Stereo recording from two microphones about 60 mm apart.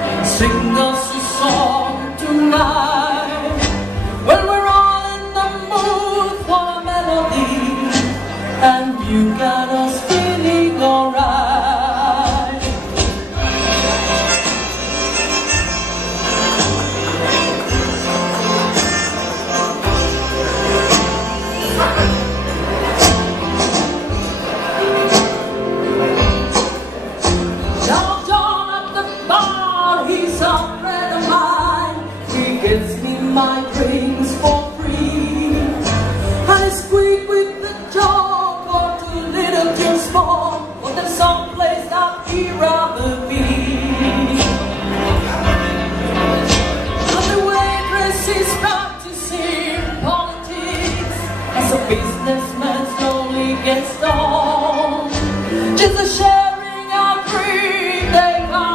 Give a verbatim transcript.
Sing us a song tonight, when we're all in the mood for a melody, and you got us feeling alright. Now John at the bar, he's a friend of mine. He gives me my drinks for free, and it's sweet with the joke or too little too small, but there's some place that he'd rather be. And the waitress is practicing politics as a businessman slowly gets stoned. Just a share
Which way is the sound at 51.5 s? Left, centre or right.
Centre.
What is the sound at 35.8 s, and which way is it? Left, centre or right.
Music, right.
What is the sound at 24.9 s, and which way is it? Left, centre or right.
Music, right.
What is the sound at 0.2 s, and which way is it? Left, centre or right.
Music, left.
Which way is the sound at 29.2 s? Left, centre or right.
Right.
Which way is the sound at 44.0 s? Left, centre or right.
Right.